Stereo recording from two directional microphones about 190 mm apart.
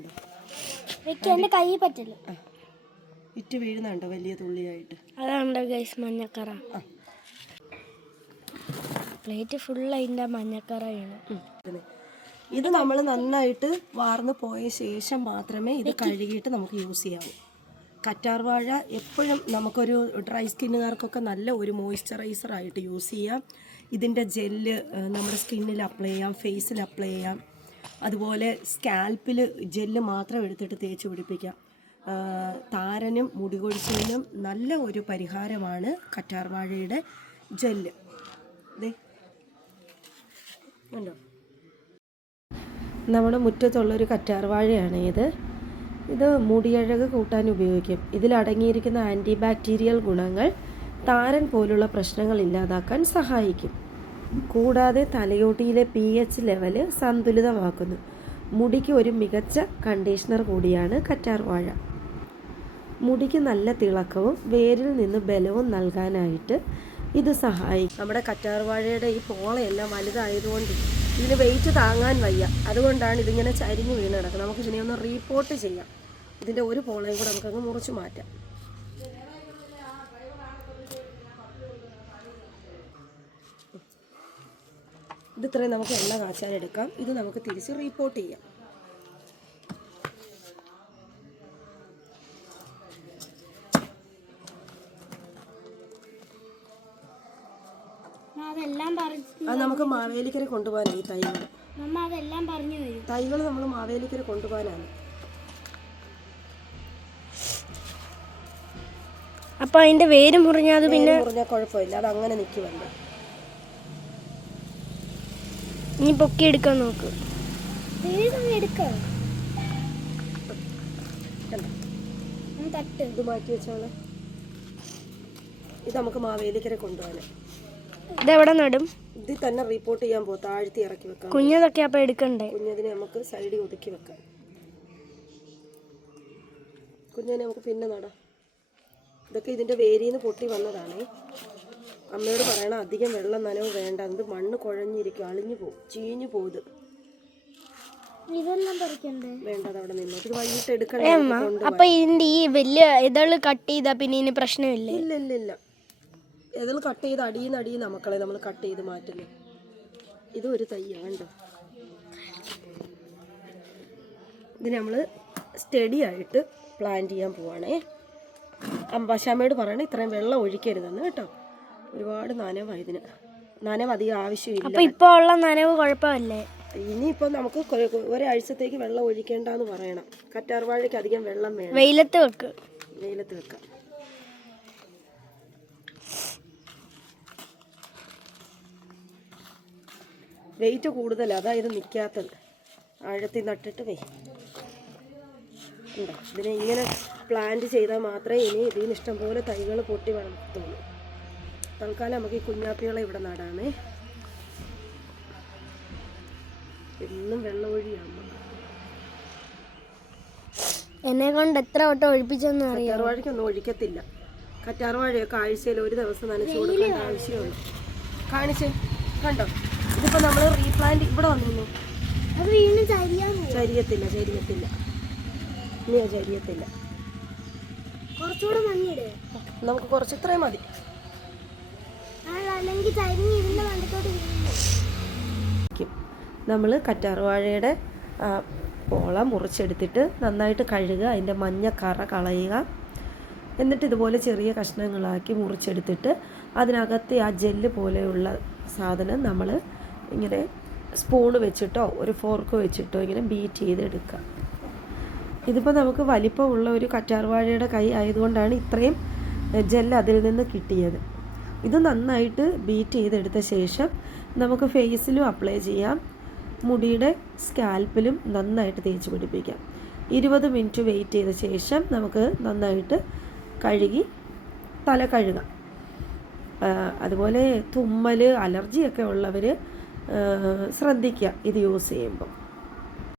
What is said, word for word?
വെക്കാൻ കൈ പറ്റില്ല. ഇറ്റ് വീഴുന്നുണ്ടോ വലിയ തുള്ളിയായിട്ട്? അതാണോ ഗൈസ് മഞ്ഞക്കറ. പ്ലേറ്റ് ഫുൾ അതിൻ്റെ മഞ്ഞക്കറ വീണു. ഇത് നമ്മൾ നന്നായിട്ട് വാർന്ന് പോയ ശേഷം മാത്രമേ ഇത് കഴുകിയിട്ട് നമുക്ക് യൂസ് ചെയ്യാവൂ. കറ്റാർവാഴ എപ്പോഴും നമുക്കൊരു ഡ്രൈ സ്കിന്നുകാർക്കൊക്കെ നല്ല ഒരു മോയ്സ്ചറൈസർ ആയിട്ട് യൂസ് ചെയ്യാം. ഇതിൻ്റെ ജെല്ല് നമ്മുടെ സ്കിന്നിൽ അപ്ലൈ ചെയ്യാം, ഫേസിൽ അപ്ലൈ ചെയ്യാം. അതുപോലെ സ്കാൽപ്പിൽ ജെല്ല് മാത്രം എടുത്തിട്ട് തേച്ച് പിടിപ്പിക്കാം. താരനും മുടികൊഴിച്ചിലിനും നല്ല ഒരു പരിഹാരമാണ് കറ്റാർവാഴയുടെ ജെല്ല്. ഇതേ ഉണ്ടോ, നമ്മുടെ മുറ്റത്തുള്ളൊരു കറ്റാർവാഴയാണ് ഇത്. ഇത് മുടിയഴക് കൂട്ടാൻ ഉപയോഗിക്കും. ഇതിലടങ്ങിയിരിക്കുന്ന ആൻറ്റി ബാക്ടീരിയൽ ഗുണങ്ങൾ താരൻ പോലുള്ള പ്രശ്നങ്ങൾ ഇല്ലാതാക്കാൻ സഹായിക്കും. കൂടാതെ തലയോട്ടിയിലെ പി എച്ച് ലെവല് സന്തുലിതമാക്കുന്നു. മുടിക്ക് ഒരു മികച്ച കണ്ടീഷണർ കൂടിയാണ് കറ്റാർവാഴ. മുടിക്ക് നല്ല തിളക്കവും വേരിൽ നിന്ന് ബലവും നൽകാനായിട്ട് ഇത് സഹായിക്കും. നമ്മുടെ കറ്റാർവാഴയുടെ ഈ പോളയെല്ലാം വലുതായതുകൊണ്ട് ഇതിന് വെയിറ്റ് താങ്ങാൻ വയ്യ. അതുകൊണ്ടാണ് ഇതിങ്ങനെ ചരിഞ്ഞ് വീണ് കിടക്കുന്നത്. നമുക്ക് ഇതിനെ ഒന്ന് റീപോർട്ട് ചെയ്യാം. ഇതിൻ്റെ ഒരു പോളയും കൂടെ നമുക്കങ്ങ് മുറിച്ച് മാറ്റാം. ഇത് ഇത്രയും നമുക്ക് എണ്ണ കാച്ചാൻ എടുക്കാം. ഇത് നമുക്ക് തിരിച്ച് റീപോർട്ട് ചെയ്യാം. അത് നമുക്ക് മാവേലിക്കര കൊണ്ടുപോകാനാണ് ഈ തൈകൾ. തൈകൾ നമ്മൾ മാവേലിക്കര കൊണ്ടുപോകാനാണ്. അപ്പൊ അതിന്റെ വേര് മുറിഞ്ഞാൽ അത് പിന്നെ മുറിഞ്ഞാൽ കുഴപ്പമില്ല, അത് അങ്ങനെ നിൽക്കുമല്ലോ. നീ പൊക്കി എടുക്കാൻ നോക്ക്. ഇത് മാറ്റി വെച്ചാണ്. ഇത് നമുക്ക് മാവേലിക്കര കൊണ്ടുപോകാൻ. ഇതെവിടെ നടും? ഇതിൽ തന്നെ റിപ്പോർട്ട് ചെയ്യാൻ പോകും. താഴ്ത്തി ഇറക്കി വെക്കാം. കുഞ്ഞതൊക്കെ അപ്പൊ എടുക്കണ്ടേ? കുഞ്ഞതിനെ നമുക്ക് സൈഡിൽ ഒതുക്കി വെക്കാം. കുഞ്ഞതിനെ നമുക്ക് പിന്നെ നടാം. ഇതൊക്കെ ഇതിൻ്റെ വേരിൽ നിന്ന് പൊട്ടി വന്നതാണ്. അമ്മയോട് പറയണം അധികം വെള്ളം നനവ് വേണ്ട. അത് മണ്ണ് കുഴഞ്ഞിരിക്കും, അളിഞ്ഞു പോകും, ചീഞ്ഞു പോകും. ഇതെല്ലാം പറിക്കണ്ടേ? വേണ്ടത് അവിടെ നിന്ന് ഇത് വൈകിട്ട് എടുക്കണേ. അപ്പൊ ഇതിന്റെ ഈ വലിയ ഇതള് കട്ട് ചെയ്താ പിന്നെ ഇതിന് പ്രശ്നമില്ല? ഇല്ല ഇല്ല ഇല്ല. ഇതിൽ കട്ട് ചെയ്ത് അടിയുന്ന അടിയുന്ന മക്കളെ നമ്മൾ കട്ട് ചെയ്ത് മാറ്റുന്നു. ഇത് ഒരു തയ്യാണ് കണ്ടോ. ഇതിന് നമ്മൾ സ്റ്റഡി ആയിട്ട് പ്ലാന്റ് ചെയ്യാൻ പോവാണേ. അമ്പാശാമ്മയോട് പറയണേ ഇത്രയും വെള്ളം ഒഴിക്കരുതെന്ന് കേട്ടോ. ഒരുപാട് നനവാണ് ഇതിന്. നനവ് അധികം ആവശ്യമില്ല. ഇപ്പോൾ ഉള്ള നനവ് കുഴപ്പമില്ലേ? ഇനിയിപ്പോൾ നമുക്ക് ഒരാഴ്ചത്തേക്ക് വെള്ളം ഒഴിക്കേണ്ടെന്ന് പറയണം. കറ്റാർവാഴയ്ക്ക് അധികം വെള്ളം വേണം. വെയിലത്ത് വെക്ക്. വെയിലത്ത് വെക്കാം. വെയിറ്റ് കൂടുതലാണ്, അതായത് നിൽക്കാത്തത്. ആഴത്തിൽ നട്ടിട്ട് വേ ഉണ്ടോ. ഇതിനെ ഇങ്ങനെ പ്ലാന്റ് ചെയ്താൽ മാത്രമേ ഇനി ഇതിന് ഇഷ്ടംപോലെ തൈകൾ പൊട്ടി വളർത്തുള്ളൂ. തൽക്കാലം നമുക്ക് ഈ കുഞ്ഞാപ്പികളെ ഇവിടെ നടാമേ. എന്നും വെള്ളം ഒഴിയാകുമ്പോൾ എന്നെ കൊണ്ട് എത്ര വട്ടം ഒഴിപ്പിച്ചെന്ന് അറിയാം. കറ്റാർവാഴയ്ക്കൊന്നും ഒഴിക്കത്തില്ല. കറ്റാർവാഴയൊക്കെ ആഴ്ചയിൽ ഒരു ദിവസം നനച്ചു കൊടുക്കേണ്ട ആവശ്യമുള്ളൂ. കാണിച്ച് കണ്ടോ. ഇതിപ്പോൾ നമ്മൾ റീപ്ലാന്റ് ഇവിടെ വന്നിരുന്നു. ചരിയത്തില്ല ചരിയത്തില്ല ഇനിയോ ചരിയത്തില്ല. കുറച്ചുകൂടെ മണ്ണിട്. നമുക്ക് കുറച്ച് ഇത്രയും മതി. നമ്മൾ കറ്റാർവാഴയുടെ പോള മുറിച്ചെടുത്തിട്ട് നന്നായിട്ട് കഴുകുക. അതിൻ്റെ മഞ്ഞക്കറ കളയുക. എന്നിട്ട് ഇതുപോലെ ചെറിയ കഷ്ണങ്ങളാക്കി മുറിച്ചെടുത്തിട്ട് അതിനകത്ത് ആ ജെല്ല് പോലെയുള്ള സാധനം നമ്മൾ ഇങ്ങനെ സ്പൂണ് വെച്ചിട്ടോ ഒരു ഫോർക്ക് വെച്ചിട്ടോ ഇങ്ങനെ ബീറ്റ് ചെയ്തെടുക്കുക. ഇതിപ്പോൾ നമുക്ക് വലിപ്പമുള്ള ഒരു കറ്റാർവാഴയുടെ കൈ ആയതുകൊണ്ടാണ് ഇത്രയും ജെല്ല് അതിൽ നിന്ന് കിട്ടിയത്. ഇത് നന്നായിട്ട് ബീറ്റ് ചെയ്തെടുത്ത ശേഷം നമുക്ക് ഫേസിലും അപ്ലൈ ചെയ്യാം. മുടിയുടെ സ്കാൽപ്പിലും നന്നായിട്ട് തേച്ച് പിടിപ്പിക്കാം. ഇരുപത് മിനിറ്റ് വെയിറ്റ് ചെയ്ത ശേഷം നമുക്ക് നന്നായിട്ട് കഴുകി തല കഴുകാം. അതുപോലെ തുമ്മൽ അലർജിയൊക്കെ ഉള്ളവർ ശ്രദ്ധിക്കുക ഇത് യൂസ് ചെയ്യുമ്പോൾ.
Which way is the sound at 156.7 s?
20° left (ahead or behind).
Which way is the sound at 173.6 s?
5° left (ahead or behind).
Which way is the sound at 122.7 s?
5° right (ahead or behind).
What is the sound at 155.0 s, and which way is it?
A woman's voice, 20° left (ahead or behind).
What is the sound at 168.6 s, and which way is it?
Roaring cats, centre (ahead or behind).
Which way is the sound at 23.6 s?
50° left (ahead or behind).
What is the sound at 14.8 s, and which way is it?
Speech, 45° left (ahead or behind).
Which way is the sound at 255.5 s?
10° right (ahead or behind).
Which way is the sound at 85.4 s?
25° left (ahead or behind).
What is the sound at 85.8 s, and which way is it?
Speech, centre (ahead or behind).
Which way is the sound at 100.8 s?
25° left (ahead or behind).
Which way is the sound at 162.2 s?
65° left (ahead or behind).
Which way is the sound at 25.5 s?
50° left (ahead or behind).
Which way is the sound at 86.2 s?
35° left (ahead or behind).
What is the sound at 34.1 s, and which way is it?
Speech, 45° left (ahead or behind).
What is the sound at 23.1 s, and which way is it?
Speech, 55° left (ahead or behind).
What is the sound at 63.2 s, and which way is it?
A woman's voice, 10° right (ahead or behind).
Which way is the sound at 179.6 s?
Centre (ahead or behind).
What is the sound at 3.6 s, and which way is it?
Speech, 40° left (ahead or behind).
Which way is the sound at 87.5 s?
55° left (ahead or behind).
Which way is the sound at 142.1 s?
5° left (ahead or behind).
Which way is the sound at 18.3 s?
40° left (ahead or behind).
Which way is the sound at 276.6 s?
10° right (ahead or behind).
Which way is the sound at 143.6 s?
5° right (ahead or behind).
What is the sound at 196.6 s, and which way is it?
Speech, 10° left (ahead or behind).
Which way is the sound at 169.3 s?
Centre (ahead or behind).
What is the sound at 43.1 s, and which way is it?
A woman's voice, 5° right (ahead or behind).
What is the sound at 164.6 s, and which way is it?
A woman's voice, 5° right (ahead or behind).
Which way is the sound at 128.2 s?
5° left (ahead or behind).